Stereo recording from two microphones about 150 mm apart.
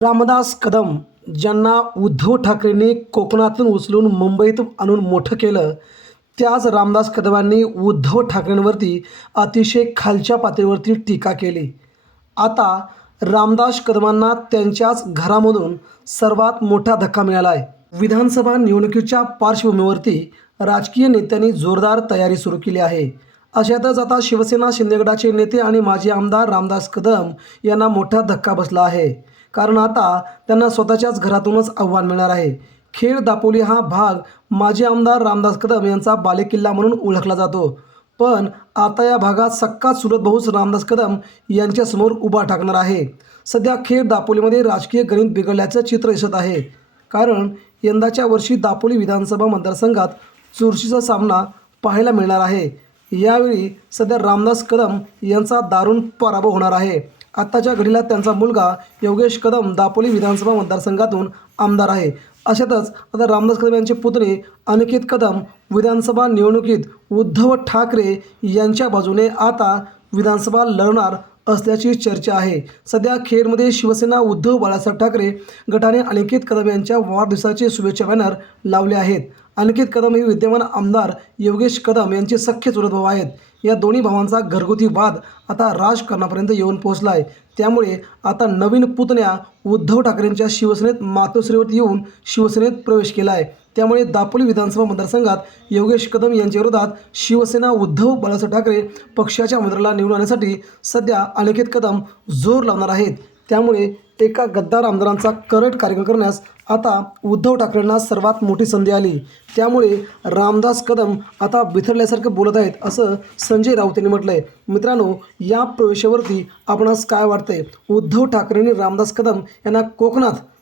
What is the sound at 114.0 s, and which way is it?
Speech, 30° right (ahead or behind).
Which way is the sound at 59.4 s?
40° right (ahead or behind).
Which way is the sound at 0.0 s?
40° right (ahead or behind).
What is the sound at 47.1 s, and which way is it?
Speech, 45° right (ahead or behind).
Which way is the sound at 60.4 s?
45° right (ahead or behind).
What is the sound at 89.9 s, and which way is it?
Speech, 30° right (ahead or behind).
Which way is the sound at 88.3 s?
40° right (ahead or behind).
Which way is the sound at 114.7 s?
45° right (ahead or behind).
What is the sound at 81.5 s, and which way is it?
Speech, 35° right (ahead or behind).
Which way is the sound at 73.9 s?
45° right (ahead or behind).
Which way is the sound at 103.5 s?
45° right (ahead or behind).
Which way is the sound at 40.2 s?
40° right (ahead or behind).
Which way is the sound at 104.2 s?
35° right (ahead or behind).